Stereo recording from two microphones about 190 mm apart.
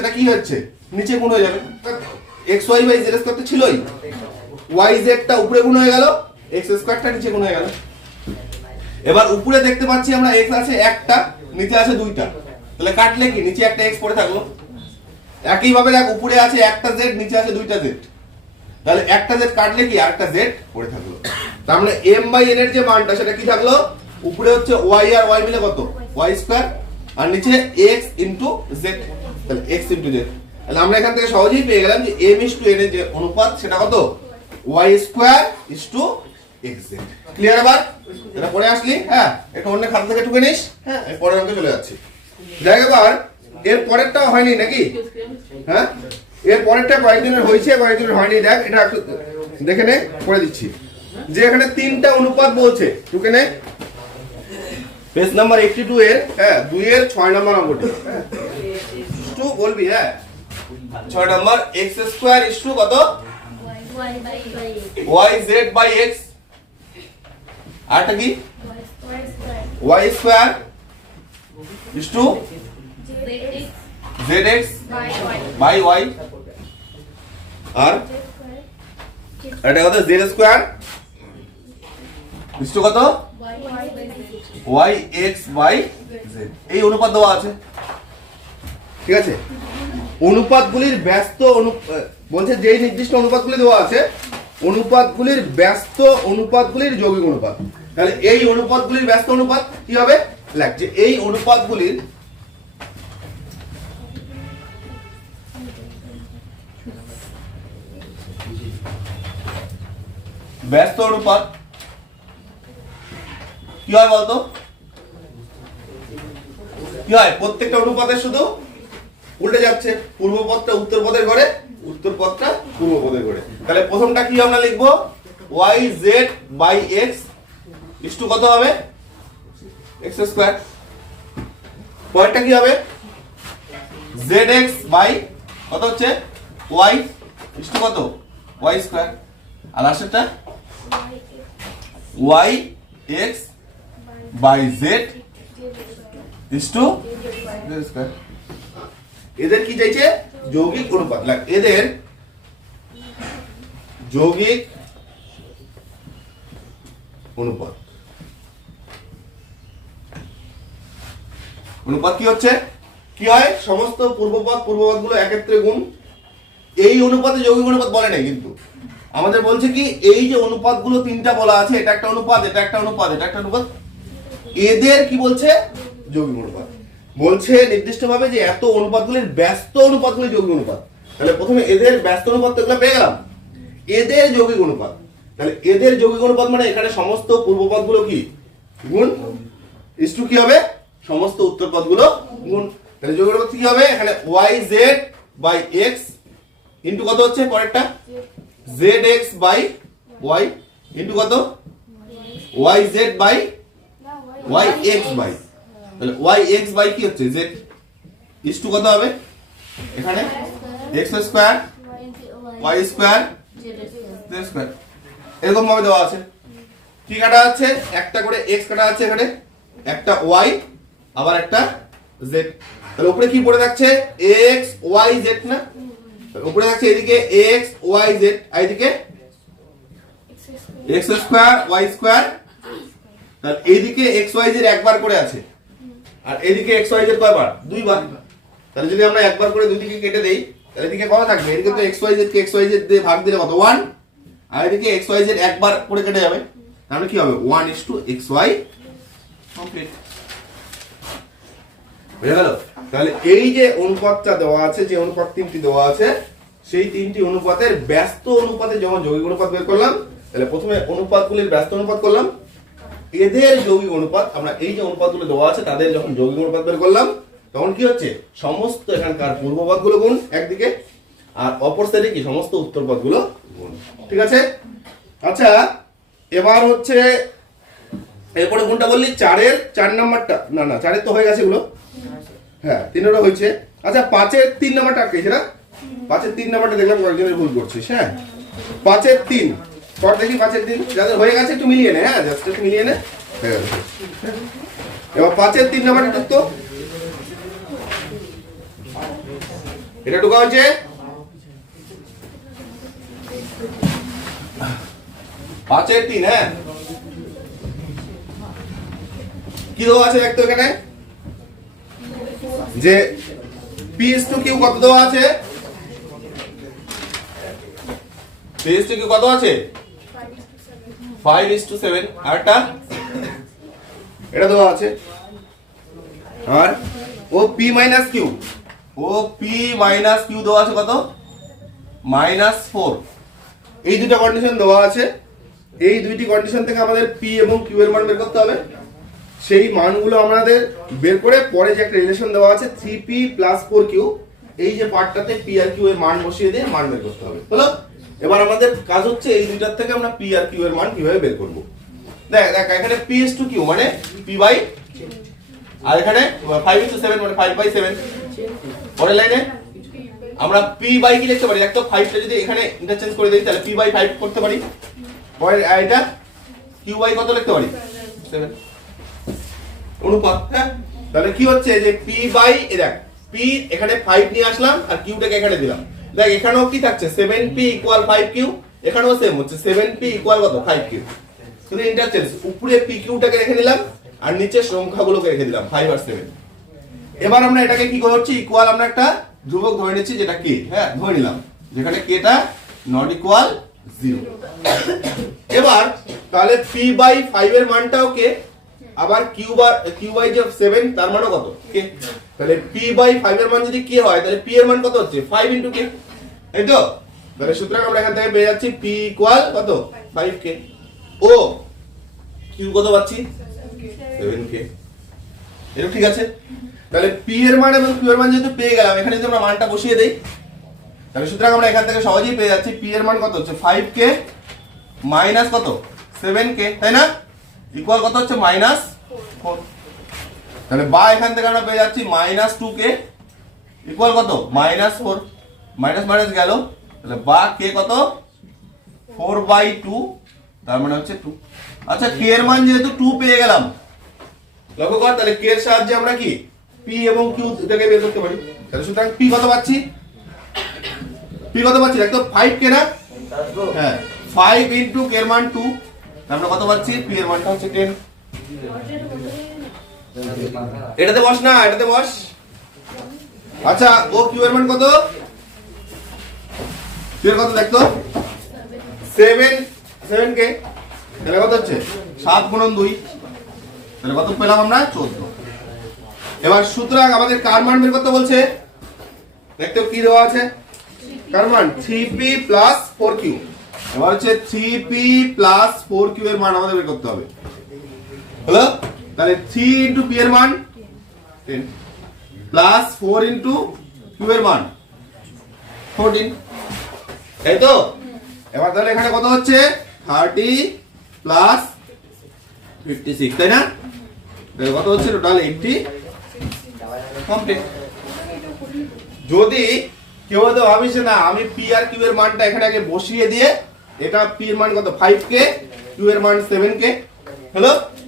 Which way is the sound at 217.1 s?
25° left (ahead or behind).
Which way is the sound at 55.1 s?
45° left (ahead or behind).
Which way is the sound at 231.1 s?
25° left (ahead or behind).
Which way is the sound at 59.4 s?
50° left (ahead or behind).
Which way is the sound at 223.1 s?
30° left (ahead or behind).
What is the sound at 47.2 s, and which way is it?
A man's voice, 50° left (ahead or behind).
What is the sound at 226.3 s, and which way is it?
Speech, 25° left (ahead or behind).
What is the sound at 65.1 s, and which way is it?
A man's voice, 20° left (ahead or behind).